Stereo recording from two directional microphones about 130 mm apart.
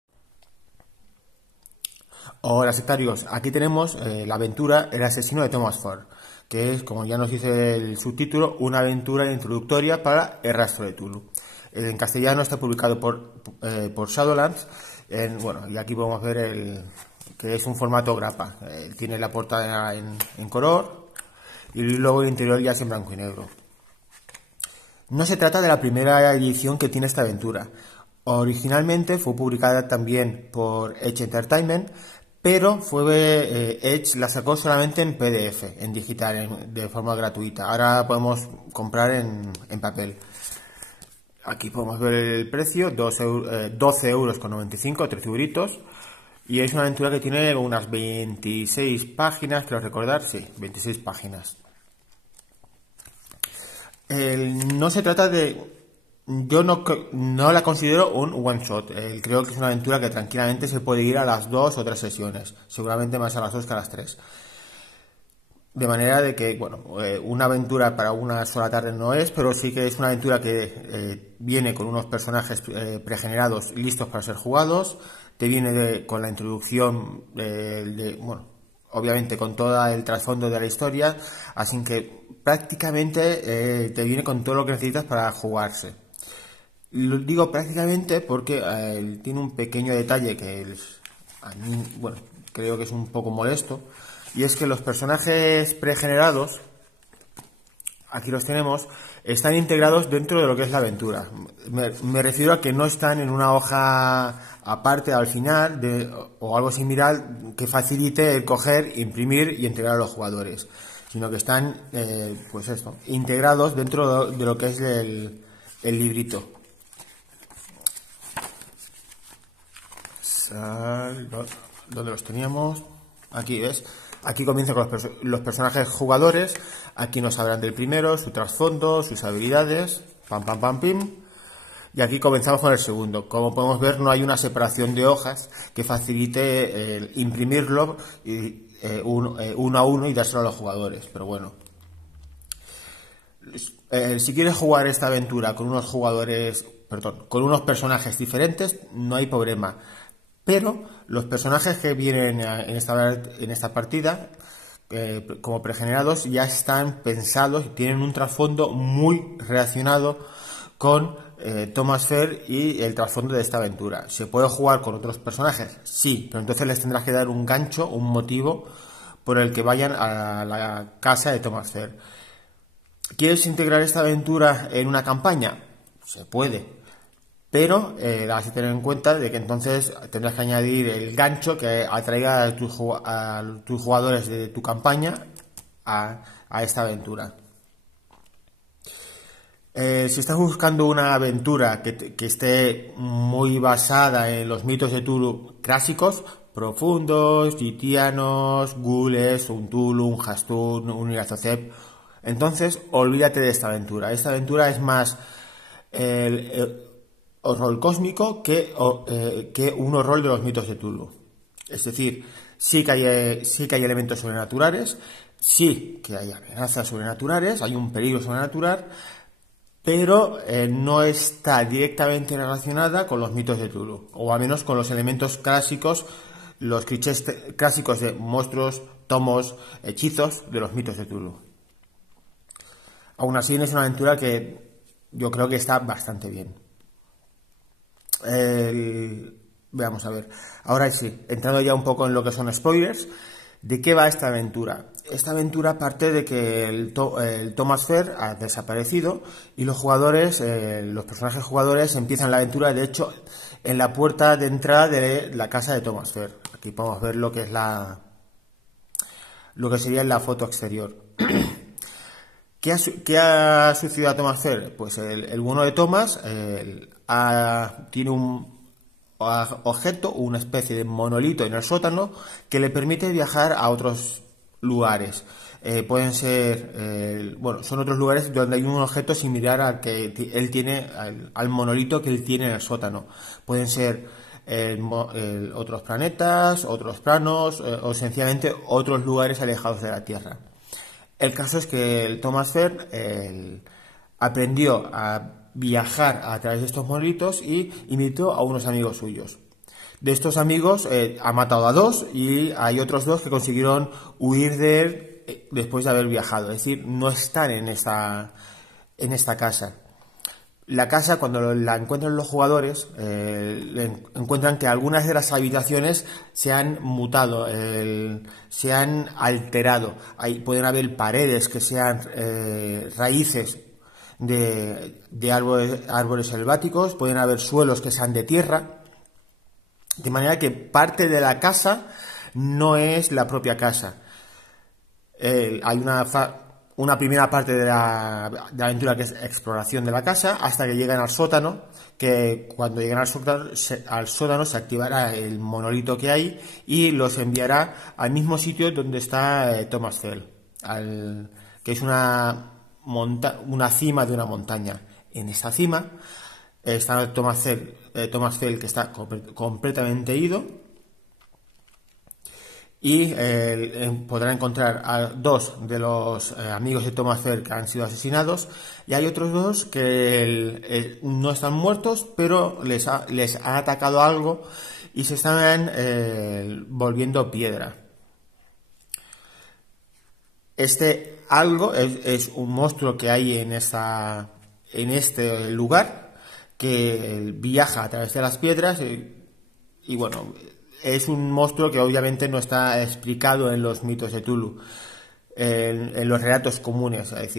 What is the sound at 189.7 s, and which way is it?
Speech, 25° left (ahead or behind).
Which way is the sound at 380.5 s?
25° left (ahead or behind).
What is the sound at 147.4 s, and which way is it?
Speech, 45° left (ahead or behind).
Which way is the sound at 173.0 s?
30° left (ahead or behind).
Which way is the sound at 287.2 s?
40° left (ahead or behind).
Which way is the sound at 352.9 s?
50° left (ahead or behind).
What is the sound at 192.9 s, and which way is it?
Speech, 35° left (ahead or behind).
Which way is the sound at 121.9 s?
35° left (ahead or behind).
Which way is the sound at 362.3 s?
30° left (ahead or behind).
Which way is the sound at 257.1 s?
25° left (ahead or behind).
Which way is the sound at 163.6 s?
25° left (ahead or behind).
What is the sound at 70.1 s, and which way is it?
A man's voice, 25° left (ahead or behind).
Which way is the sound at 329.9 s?
30° left (ahead or behind).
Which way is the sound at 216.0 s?
25° left (ahead or behind).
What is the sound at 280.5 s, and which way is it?
A man's voice, 25° left (ahead or behind).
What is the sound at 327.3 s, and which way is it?
Speech, 35° left (ahead or behind).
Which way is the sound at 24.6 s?
30° left (ahead or behind).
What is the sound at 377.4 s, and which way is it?
A man's voice, 25° left (ahead or behind).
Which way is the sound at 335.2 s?
30° left (ahead or behind).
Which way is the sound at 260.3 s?
25° left (ahead or behind).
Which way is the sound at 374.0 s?
30° left (ahead or behind).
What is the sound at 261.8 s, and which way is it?
Speech, 25° left (ahead or behind).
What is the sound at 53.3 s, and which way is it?
Speech, 25° left (ahead or behind).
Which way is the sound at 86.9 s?
30° left (ahead or behind).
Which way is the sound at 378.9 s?
35° left (ahead or behind).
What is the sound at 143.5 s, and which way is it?
Speech, 30° left (ahead or behind).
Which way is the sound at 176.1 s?
20° left (ahead or behind).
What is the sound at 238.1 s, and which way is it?
A man's voice, 25° left (ahead or behind).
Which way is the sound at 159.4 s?
30° left (ahead or behind).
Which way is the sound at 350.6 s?
25° left (ahead or behind).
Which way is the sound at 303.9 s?
30° left (ahead or behind).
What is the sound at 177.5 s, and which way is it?
A man's voice, 30° left (ahead or behind).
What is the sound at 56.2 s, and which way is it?
A man's voice, 35° left (ahead or behind).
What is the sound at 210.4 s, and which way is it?
Speech, 35° left (ahead or behind).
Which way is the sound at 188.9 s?
35° left (ahead or behind).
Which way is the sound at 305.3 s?
35° left (ahead or behind).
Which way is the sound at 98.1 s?
20° left (ahead or behind).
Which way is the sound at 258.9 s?
35° left (ahead or behind).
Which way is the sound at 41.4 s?
20° left (ahead or behind).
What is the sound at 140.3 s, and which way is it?
Speech, 35° left (ahead or behind).